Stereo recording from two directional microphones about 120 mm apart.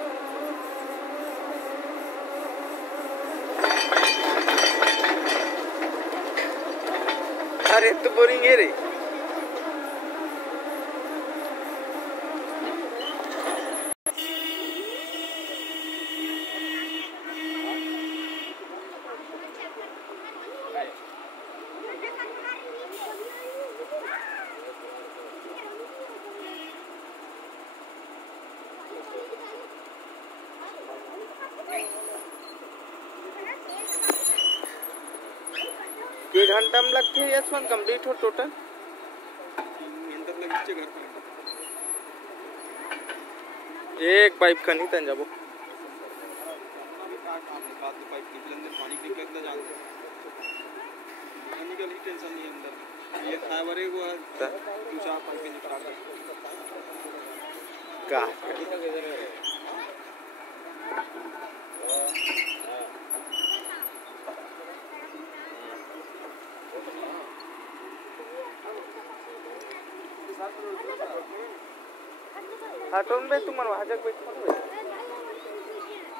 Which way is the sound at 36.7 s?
40° right (ahead or behind).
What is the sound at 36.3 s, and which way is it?
Radio, 20° right (ahead or behind).